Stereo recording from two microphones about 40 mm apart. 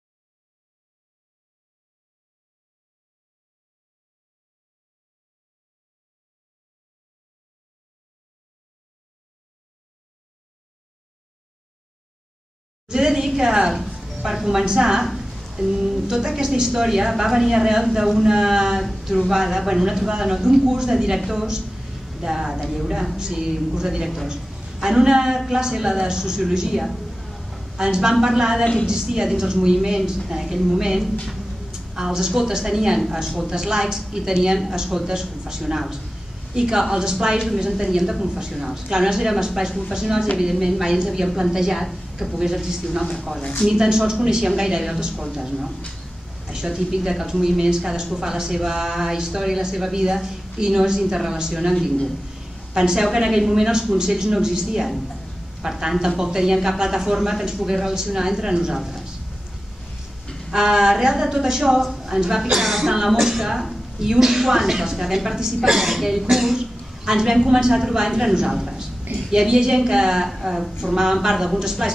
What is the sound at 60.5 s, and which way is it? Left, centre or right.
A woman's voice, centre.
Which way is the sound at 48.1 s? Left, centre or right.
Centre.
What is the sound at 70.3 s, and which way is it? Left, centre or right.
A woman's voice, centre.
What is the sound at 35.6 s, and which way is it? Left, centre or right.
A woman's voice, centre.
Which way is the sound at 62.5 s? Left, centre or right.
Centre.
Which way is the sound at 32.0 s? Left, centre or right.
Centre.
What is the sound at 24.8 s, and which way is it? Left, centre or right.
A woman's voice, centre.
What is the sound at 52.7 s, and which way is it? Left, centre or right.
A woman's voice, right.